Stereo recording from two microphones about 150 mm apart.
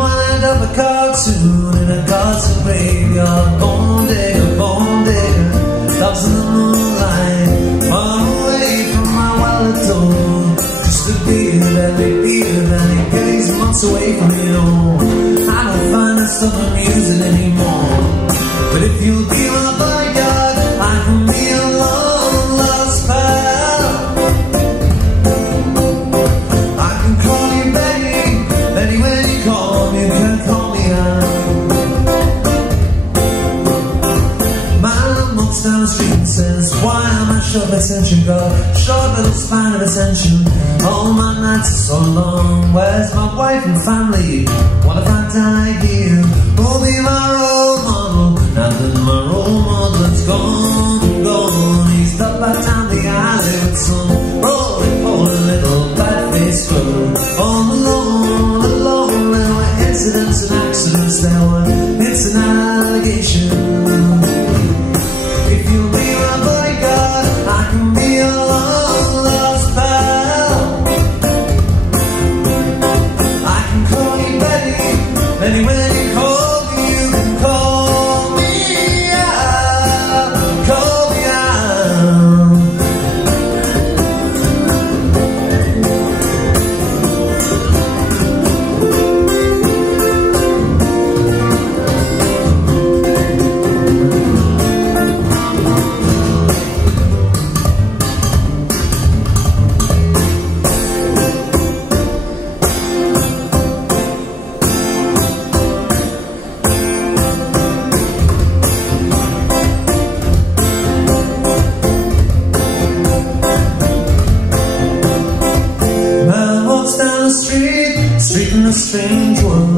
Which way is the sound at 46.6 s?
15° right (ahead or behind).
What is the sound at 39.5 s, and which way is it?
Music, 15° right (ahead or behind).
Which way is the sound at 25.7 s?
15° right (ahead or behind).